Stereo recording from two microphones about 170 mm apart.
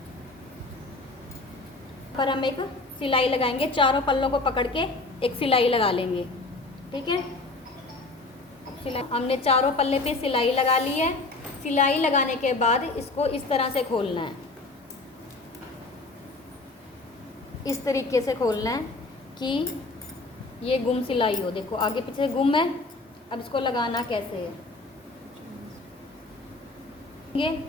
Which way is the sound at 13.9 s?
30° left (ahead or behind).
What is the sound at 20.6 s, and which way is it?
A woman's voice, 35° left (ahead or behind).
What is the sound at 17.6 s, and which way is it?
A woman's voice, 20° left (ahead or behind).